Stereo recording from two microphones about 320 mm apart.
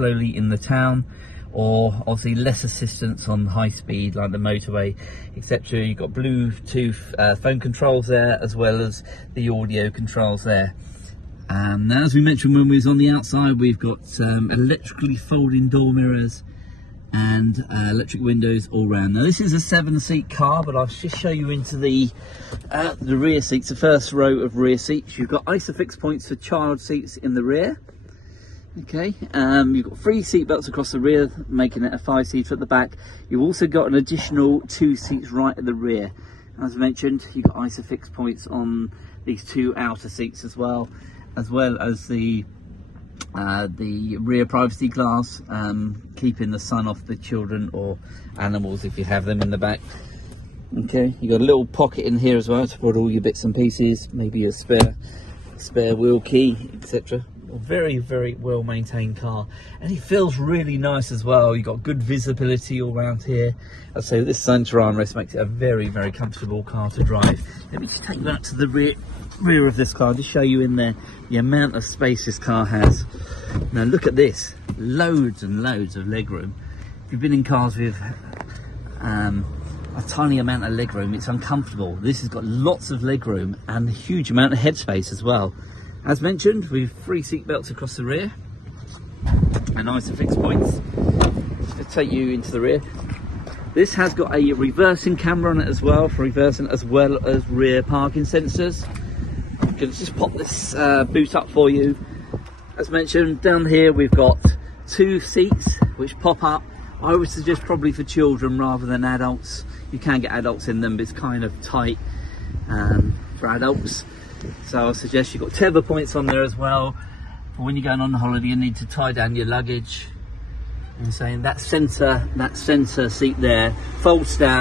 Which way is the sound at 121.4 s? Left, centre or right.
Centre.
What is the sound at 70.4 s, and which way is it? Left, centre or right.
A man's voice, left.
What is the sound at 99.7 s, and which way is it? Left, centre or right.
A man's voice, centre.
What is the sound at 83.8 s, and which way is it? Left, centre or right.
A man's voice, centre.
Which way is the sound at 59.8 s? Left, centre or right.
Centre.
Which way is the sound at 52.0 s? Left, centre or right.
Centre.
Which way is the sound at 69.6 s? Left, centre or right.
Centre.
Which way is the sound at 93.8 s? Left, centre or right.
Centre.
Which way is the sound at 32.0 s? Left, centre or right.
Centre.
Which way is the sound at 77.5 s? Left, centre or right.
Centre.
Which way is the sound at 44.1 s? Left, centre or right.
Centre.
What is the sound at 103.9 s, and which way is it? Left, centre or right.
Speech, centre.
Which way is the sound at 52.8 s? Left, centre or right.
Right.